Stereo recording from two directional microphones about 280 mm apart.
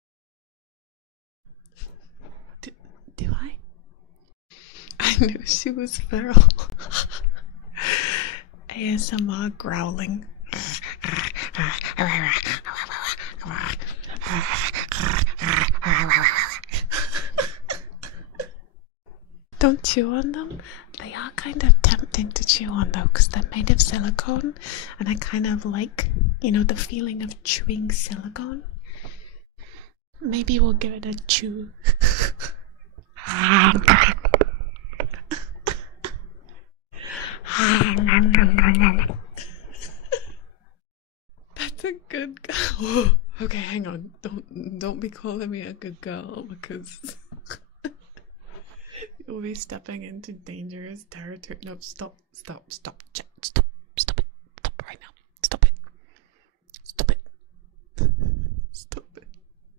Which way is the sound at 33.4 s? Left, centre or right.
Right.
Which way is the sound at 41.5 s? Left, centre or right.
Left.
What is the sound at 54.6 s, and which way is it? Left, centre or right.
Whispering, right.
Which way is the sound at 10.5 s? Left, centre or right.
Left.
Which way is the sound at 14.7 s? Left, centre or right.
Right.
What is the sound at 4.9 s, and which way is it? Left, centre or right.
Speech, left.